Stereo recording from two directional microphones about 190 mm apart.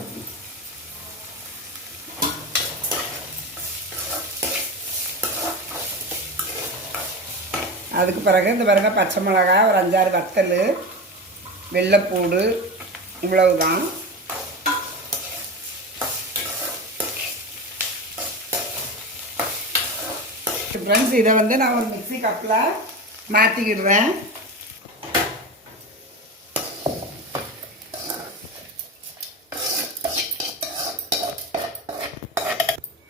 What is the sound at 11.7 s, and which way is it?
A woman's voice, 60° right (ahead or behind).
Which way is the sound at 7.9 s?
60° right (ahead or behind).